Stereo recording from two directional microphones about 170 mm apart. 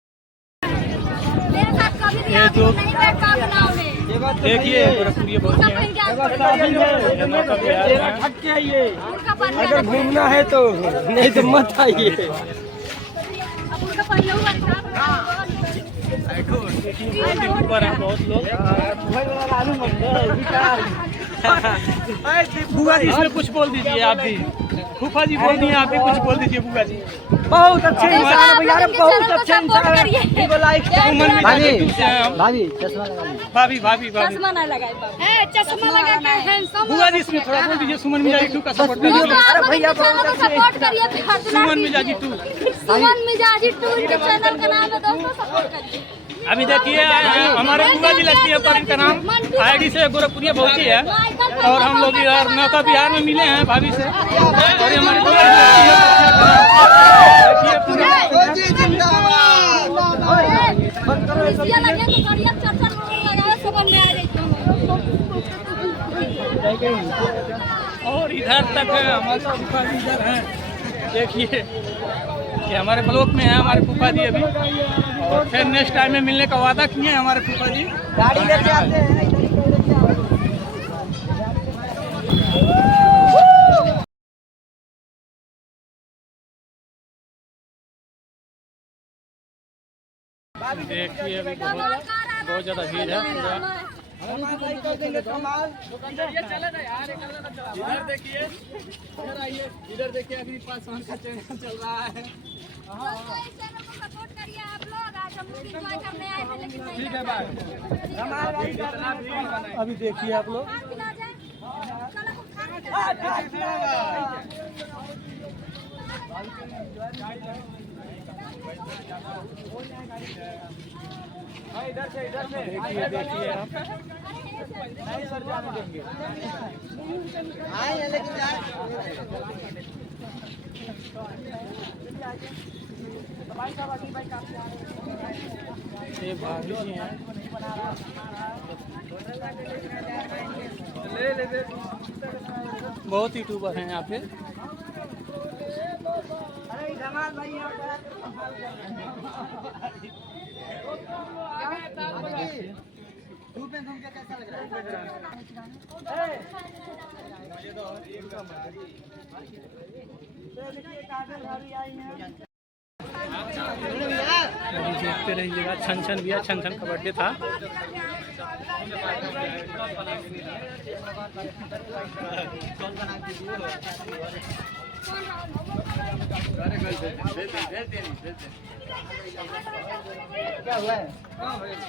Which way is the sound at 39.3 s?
20° right (ahead or behind).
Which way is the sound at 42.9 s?
20° right (ahead or behind).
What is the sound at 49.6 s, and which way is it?
A man's voice, 5° right (ahead or behind).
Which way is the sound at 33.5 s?
Centre (ahead or behind).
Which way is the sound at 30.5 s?
5° right (ahead or behind).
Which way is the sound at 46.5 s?
Centre (ahead or behind).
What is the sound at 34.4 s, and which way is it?
Speech, 25° right (ahead or behind).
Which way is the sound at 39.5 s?
5° right (ahead or behind).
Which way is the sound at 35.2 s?
45° right (ahead or behind).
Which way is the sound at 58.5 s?
75° right (ahead or behind).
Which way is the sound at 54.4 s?
70° right (ahead or behind).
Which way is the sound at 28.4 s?
25° right (ahead or behind).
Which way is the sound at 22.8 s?
10° left (ahead or behind).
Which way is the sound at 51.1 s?
30° right (ahead or behind).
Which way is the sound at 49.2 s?
30° right (ahead or behind).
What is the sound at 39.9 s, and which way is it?
Speech, 20° right (ahead or behind).